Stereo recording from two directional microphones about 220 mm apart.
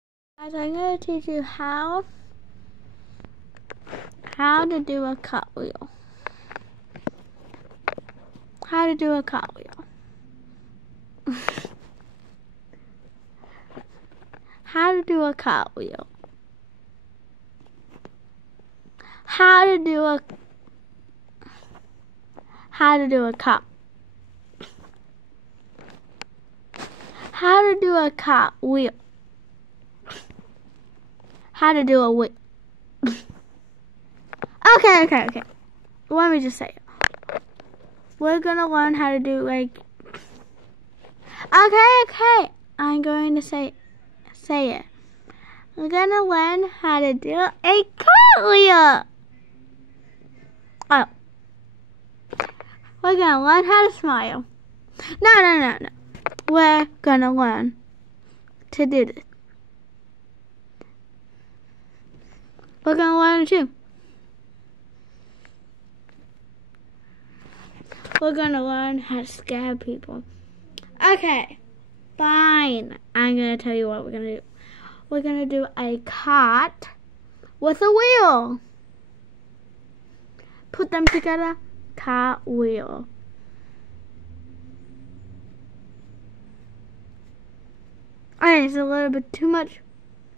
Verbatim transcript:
Guys, I'm going to teach you how how to do a cartwheel. How to do a cartwheel. How to do a cartwheel. How to do a How to do a cart. How to do a cartwheel. How to do a wheel. Okay, okay, okay. Let me just say it. We're gonna learn how to do like. Okay, okay. I'm going to say say it. We're gonna learn how to do a cartwheel. Oh. We're gonna learn how to smile. No, no, no, no. We're gonna learn to do this. We're gonna learn to. We're gonna learn how to scare people. Okay, fine. I'm gonna tell you what we're gonna do. We're gonna do a cart with a wheel. Put them together. Cartwheel. Alright, it's a little bit too much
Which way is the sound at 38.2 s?
10° left (ahead or behind).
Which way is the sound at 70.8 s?
30° left (ahead or behind).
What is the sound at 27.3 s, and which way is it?
A child's voice, 5° left (ahead or behind).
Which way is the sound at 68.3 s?
25° left (ahead or behind).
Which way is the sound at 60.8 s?
15° left (ahead or behind).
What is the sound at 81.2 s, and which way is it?
Speech, centre (ahead or behind).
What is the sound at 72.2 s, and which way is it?
A woman's voice, 35° left (ahead or behind).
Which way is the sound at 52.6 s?
20° left (ahead or behind).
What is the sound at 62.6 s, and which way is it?
A woman's voice, 20° left (ahead or behind).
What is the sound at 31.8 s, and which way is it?
A child's voice, 15° left (ahead or behind).